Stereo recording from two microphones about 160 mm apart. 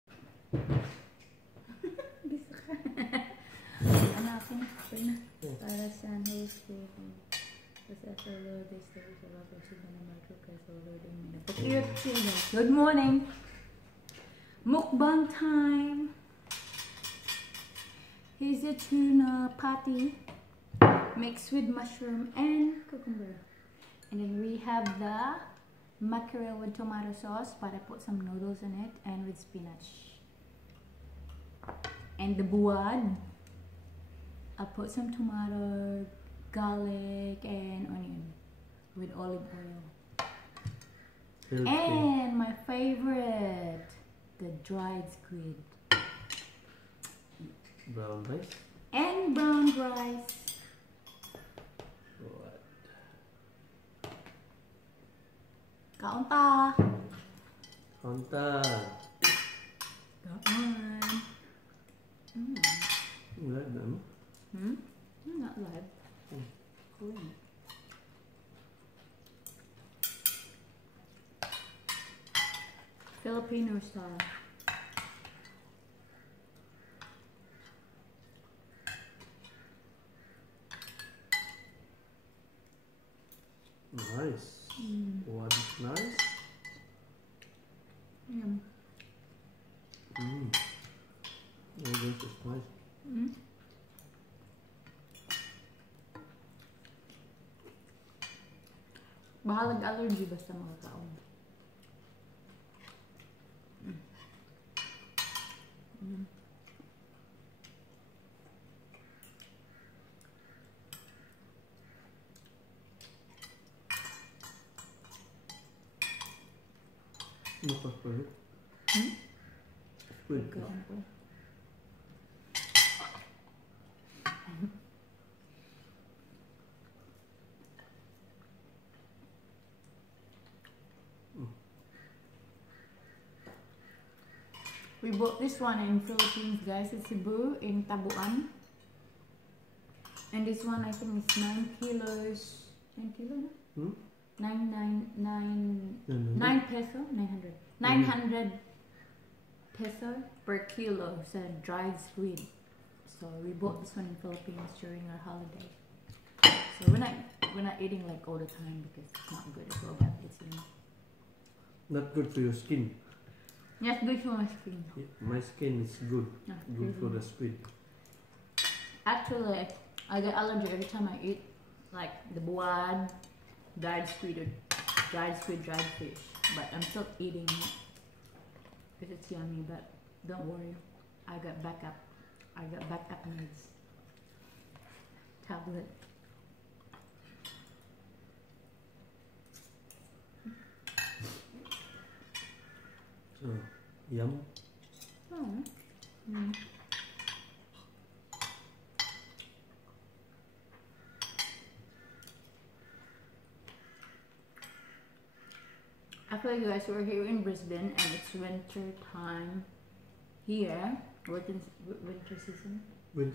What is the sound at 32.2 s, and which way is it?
A woman's voice, 15° left (ahead or behind).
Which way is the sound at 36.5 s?
15° left (ahead or behind).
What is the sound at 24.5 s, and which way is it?
A woman's voice, 5° left (ahead or behind).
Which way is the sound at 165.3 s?
20° right (ahead or behind).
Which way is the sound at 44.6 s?
10° left (ahead or behind).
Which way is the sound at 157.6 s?
15° left (ahead or behind).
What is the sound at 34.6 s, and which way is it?
A woman's voice, 15° left (ahead or behind).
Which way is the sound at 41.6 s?
15° left (ahead or behind).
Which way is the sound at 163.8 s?
15° left (ahead or behind).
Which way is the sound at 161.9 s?
20° right (ahead or behind).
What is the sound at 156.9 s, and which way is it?
Speech, 10° right (ahead or behind).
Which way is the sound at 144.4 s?
15° left (ahead or behind).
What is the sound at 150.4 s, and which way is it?
A woman's voice, 10° left (ahead or behind).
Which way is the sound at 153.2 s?
15° left (ahead or behind).